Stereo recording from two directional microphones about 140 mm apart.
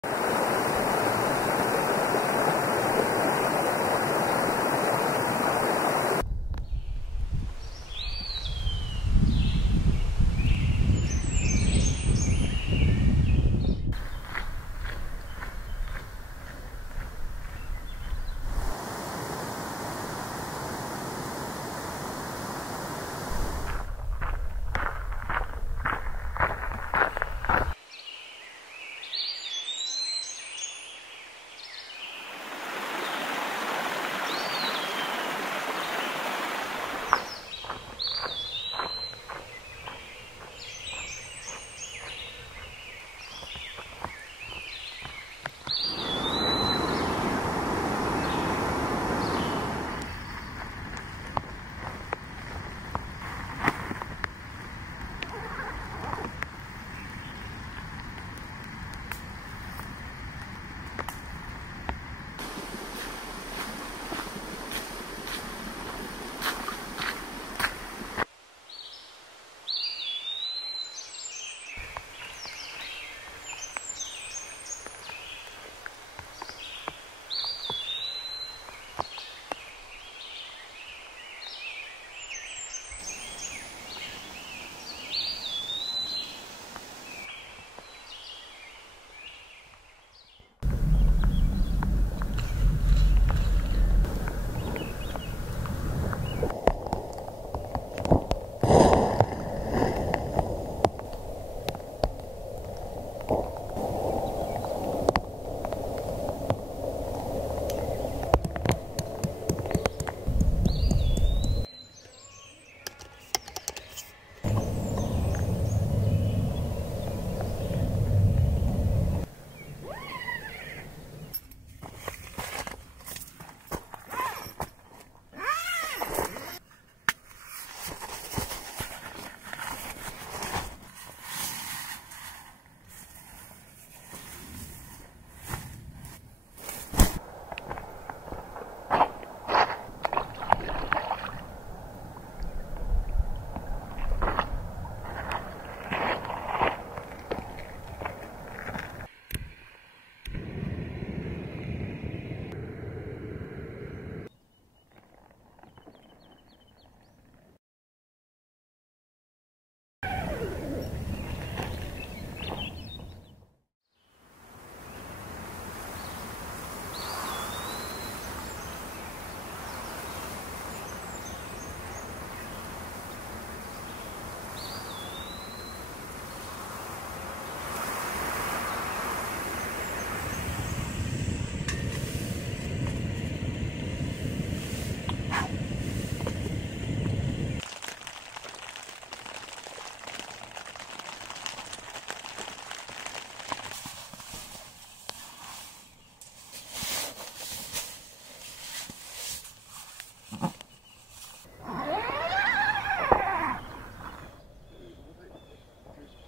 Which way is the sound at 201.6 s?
20° right (ahead or behind).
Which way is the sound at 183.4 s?
20° right (ahead or behind).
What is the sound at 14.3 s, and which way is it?
Walk, 15° left (ahead or behind).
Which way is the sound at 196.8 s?
15° right (ahead or behind).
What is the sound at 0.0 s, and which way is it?
Waves, 25° left (ahead or behind).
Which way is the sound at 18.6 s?
Centre (ahead or behind).